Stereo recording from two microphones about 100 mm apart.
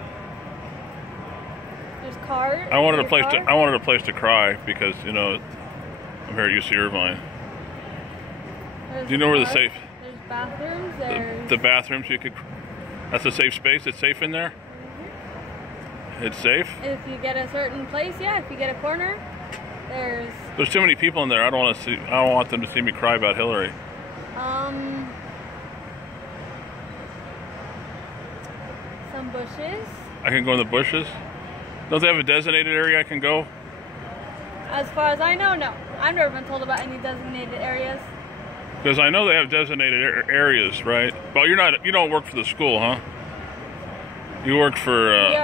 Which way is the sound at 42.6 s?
60° right (ahead or behind).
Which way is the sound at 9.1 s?
55° right (ahead or behind).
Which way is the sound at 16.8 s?
65° right (ahead or behind).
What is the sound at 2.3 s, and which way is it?
Speech, 65° right (ahead or behind).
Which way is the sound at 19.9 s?
60° right (ahead or behind).